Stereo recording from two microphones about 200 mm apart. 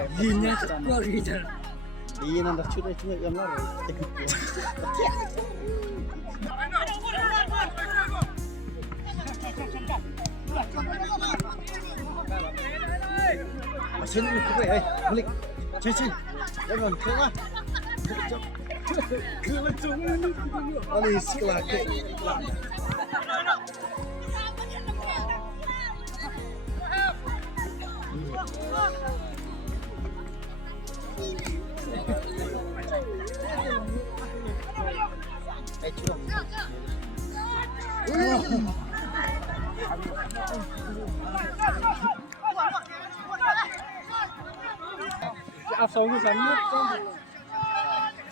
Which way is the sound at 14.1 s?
60° left (ahead or behind).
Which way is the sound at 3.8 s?
65° left (ahead or behind).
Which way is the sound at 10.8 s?
50° left (ahead or behind).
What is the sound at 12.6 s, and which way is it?
Music, 60° left (ahead or behind).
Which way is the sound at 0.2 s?
65° left (ahead or behind).